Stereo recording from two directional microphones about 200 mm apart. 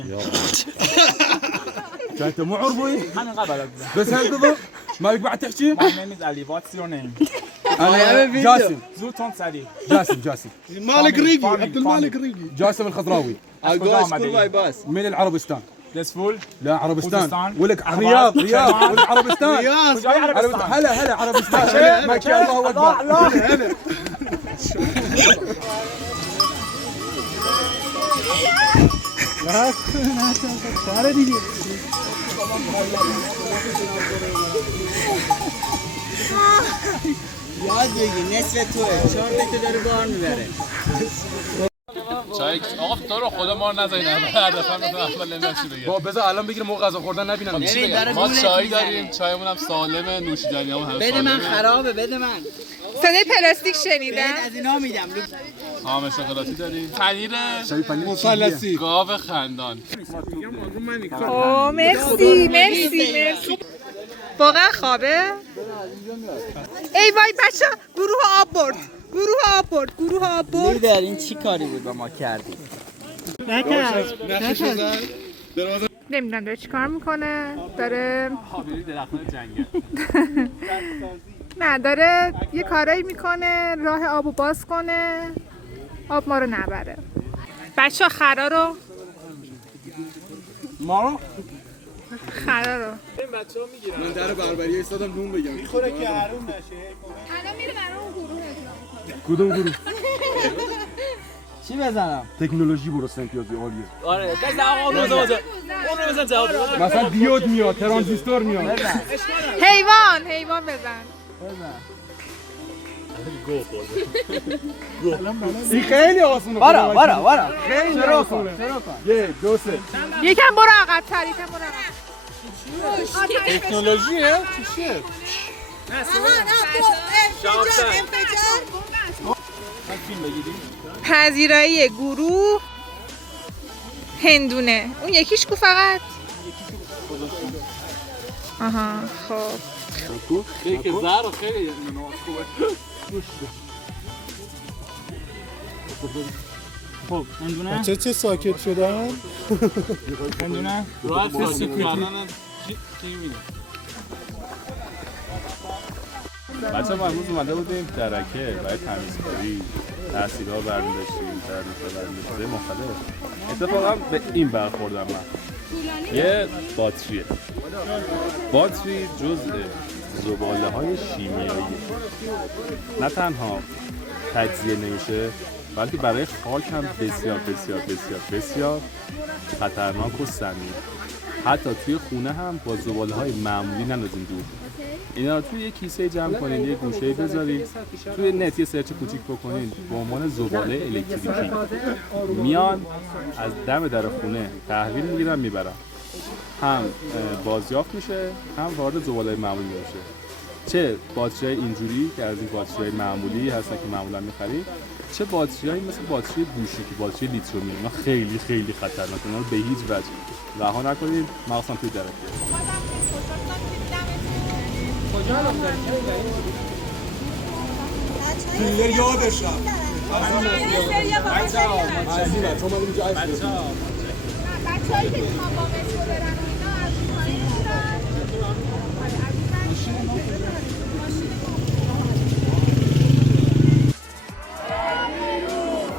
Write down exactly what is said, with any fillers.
كانت معربي أنا قبلك بس هالكذا ما يبغى تحكي My name is Ali what's your name أنا جاسم زوتون سعيد جاسم جاسم مالك ريقي عبد المالك ريقي جاسم الخضراوي أقول باي باس من العربستان دسفول لا عربستان ولك رياض رياض ولك عربستان رياض هلا هلا عربستان ما شاء الله اكبر هلا لا تعال دي Ya diyor ki nesle توه چهار تا داره بار میبره چای آقا تو رو خدا ما نذارین هدفم رو اول نمیدونم چی بگم با بذار الان بگیرم موقع غذا خوردن نبینم چی بگم ما چای داریم چایمون هم سالمه نوشیدنیام هم بده من خرابه بده من صدای پلاستیک شنیدم از اینا میدم هام شکلاتی داری پنیر مثلثی گاو خندان اوه مرسی مرسی مرسی واقعا خوابه ای وای بچه گروه آب برد گروه آب برد گروه آب برد لیدر این چی کاری بود با ما کردی نکرد نمیدونم داره چی کار میکنه داره نه داره یه کارایی میکنه راه آبو باز کنه آب ما رو نبره بچه خرا رو ما خرا رو این بچه ها میگیرن من در بربری ایستادم نون بگم میخوره که حروم نشه الان میره برای اون گروه کدوم گروه چی بزنم تکنولوژی برو سنتیازی عالیه آره بزن آقا اون رو بزن اون رو بزن جواب مثلا دیود میاد ترانزیستور میاد حیوان حیوان بزن بزن گو خورده این خیلی آسونه برا برا برا خیلی آسونه یه دو سه یکم برو عقب‌تر یکم برو عقب تکنولوژیه چیه نه پذیرایی گروه هندونه اون یکیش کو فقط آها خب خیلی زهر و خیلی نماز خوبه خب هندونه بچه چه ساکت شدن؟ هندونه راحت فسکو کردن چی می‌بینی؟ بچه ما امروز اومده بودیم درکه برای تمیزکاری تحصیل‌ها برمی داشتیم در نقطه مختلف اتفاقا به این برخوردم من یه باتریه باتری جزء زباله‌های شیمیایی نه تنها تجزیه نمیشه بلکه برای خاک هم بسیار بسیار بسیار بسیار خطرناک و سمی حتی توی خونه هم با زباله‌های معمولی نندازین دور اینا رو توی یه کیسه جمع کنین یه گوشه بذارید توی نت یه سرچ کوچیک بکنین به عنوان زباله الکتریکی میان از دم در خونه تحویل میگیرن میبرن هم بازیافت میشه هم وارد زباله معمولی میشه چه باتری‌های اینجوری که از این باتری‌های معمولی هستن که معمولا می‌خرید چه باتری‌هایی مثل باتری گوشی که باتری لیتیومی اینا خیلی خیلی خطرناکه اینا رو به هیچ وجه رها نکنید مخصوصا توی درکه کجا رفتن دیگه یادش رفت بچه‌ها عزیزم شما اینجا عزیزم بچه‌ها بچه‌هایی که میخوان با مترو برن اینا از پایین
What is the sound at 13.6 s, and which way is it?
A man's voice, 50° right (ahead or behind).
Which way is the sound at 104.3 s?
50° left (ahead or behind).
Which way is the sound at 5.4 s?
5° left (ahead or behind).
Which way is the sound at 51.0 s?
45° left (ahead or behind).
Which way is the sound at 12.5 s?
10° left (ahead or behind).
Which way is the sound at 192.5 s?
15° left (ahead or behind).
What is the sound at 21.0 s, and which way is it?
Speech, centre (ahead or behind).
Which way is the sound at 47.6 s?
45° left (ahead or behind).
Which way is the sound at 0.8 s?
55° left (ahead or behind).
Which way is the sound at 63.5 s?
60° left (ahead or behind).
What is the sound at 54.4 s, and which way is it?
Speech, 55° left (ahead or behind).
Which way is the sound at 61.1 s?
10° left (ahead or behind).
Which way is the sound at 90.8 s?
25° right (ahead or behind).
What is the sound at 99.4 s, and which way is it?
Snicker, 55° left (ahead or behind).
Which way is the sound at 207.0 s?
20° left (ahead or behind).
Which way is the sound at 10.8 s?
60° left (ahead or behind).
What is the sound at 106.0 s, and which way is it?
Speech, 35° left (ahead or behind).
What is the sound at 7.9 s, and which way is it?
A man's voice, 45° right (ahead or behind).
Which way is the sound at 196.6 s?
20° left (ahead or behind).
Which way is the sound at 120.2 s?
5° left (ahead or behind).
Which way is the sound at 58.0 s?
60° left (ahead or behind).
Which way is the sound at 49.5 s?
40° left (ahead or behind).